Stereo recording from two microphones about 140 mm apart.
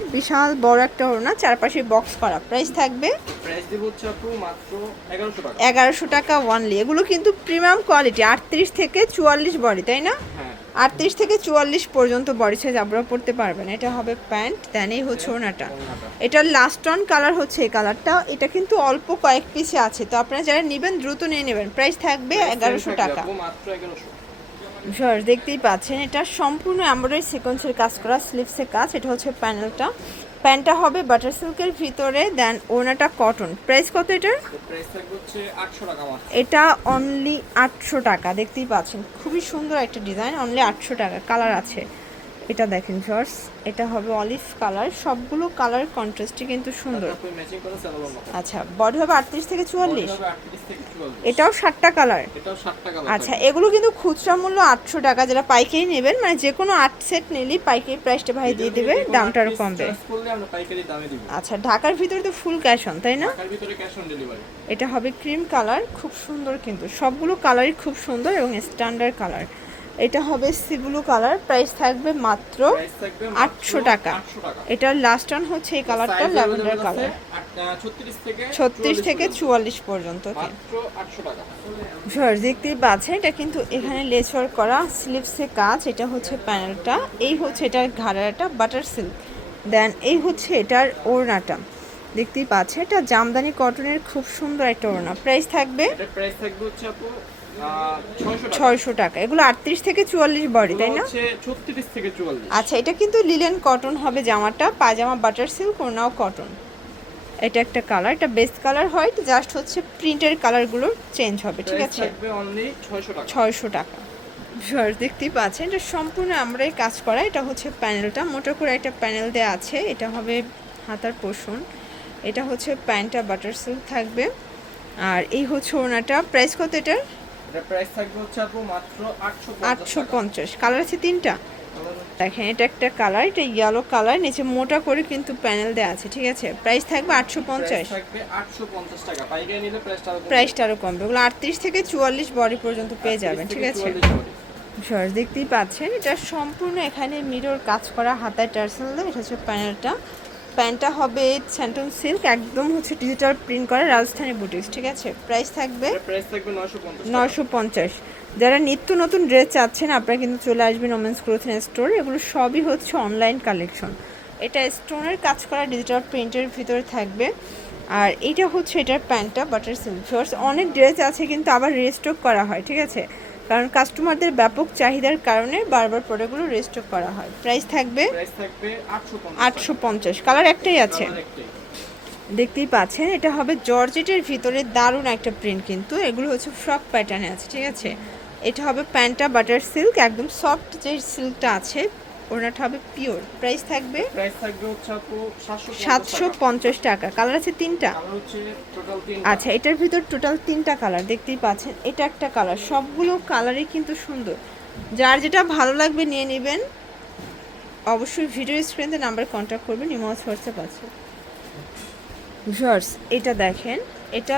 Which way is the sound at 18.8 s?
5° right (ahead or behind).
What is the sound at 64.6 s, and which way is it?
Speech, 10° right (ahead or behind).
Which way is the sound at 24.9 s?
10° right (ahead or behind).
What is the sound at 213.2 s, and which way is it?
Speech, 10° right (ahead or behind).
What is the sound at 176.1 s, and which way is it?
Speech, 5° right (ahead or behind).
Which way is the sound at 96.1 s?
20° right (ahead or behind).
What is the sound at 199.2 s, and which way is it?
Speech, 10° right (ahead or behind).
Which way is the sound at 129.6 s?
5° left (ahead or behind).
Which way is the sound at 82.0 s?
20° right (ahead or behind).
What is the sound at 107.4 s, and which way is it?
A woman's voice, 5° right (ahead or behind).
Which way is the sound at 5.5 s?
Centre (ahead or behind).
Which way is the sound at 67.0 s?
10° right (ahead or behind).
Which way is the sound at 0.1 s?
25° right (ahead or behind).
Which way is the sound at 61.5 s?
5° right (ahead or behind).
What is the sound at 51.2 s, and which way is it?
Speech, 20° right (ahead or behind).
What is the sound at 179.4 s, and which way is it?
A woman's voice, 5° right (ahead or behind).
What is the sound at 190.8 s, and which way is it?
Speech, 5° right (ahead or behind).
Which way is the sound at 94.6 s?
15° right (ahead or behind).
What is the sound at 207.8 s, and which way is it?
Speech, 5° left (ahead or behind).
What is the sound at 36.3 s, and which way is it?
A woman's voice, 10° right (ahead or behind).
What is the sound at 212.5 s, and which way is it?
Speech, 25° right (ahead or behind).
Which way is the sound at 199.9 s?
30° right (ahead or behind).